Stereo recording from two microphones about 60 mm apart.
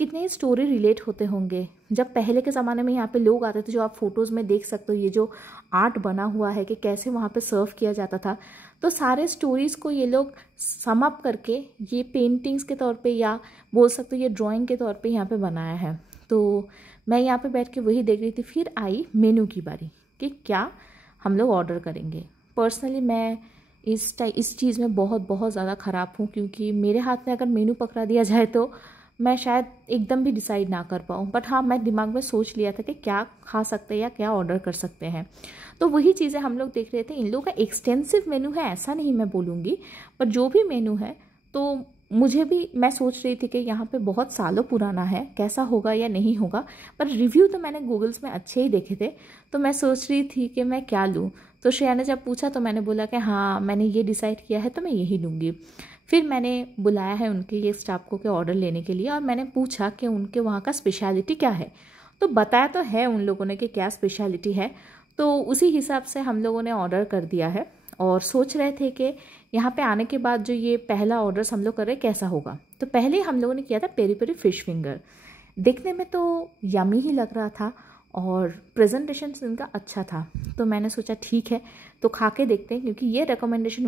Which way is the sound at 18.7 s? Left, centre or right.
Right.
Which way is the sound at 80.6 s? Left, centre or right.
Right.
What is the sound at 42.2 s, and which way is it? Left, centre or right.
A woman's voice, right.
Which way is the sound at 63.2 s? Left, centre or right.
Right.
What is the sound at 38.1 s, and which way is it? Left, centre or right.
A woman's voice, right.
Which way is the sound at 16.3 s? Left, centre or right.
Centre.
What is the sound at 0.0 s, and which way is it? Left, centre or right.
A woman's voice, right.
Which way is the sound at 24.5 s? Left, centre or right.
Centre.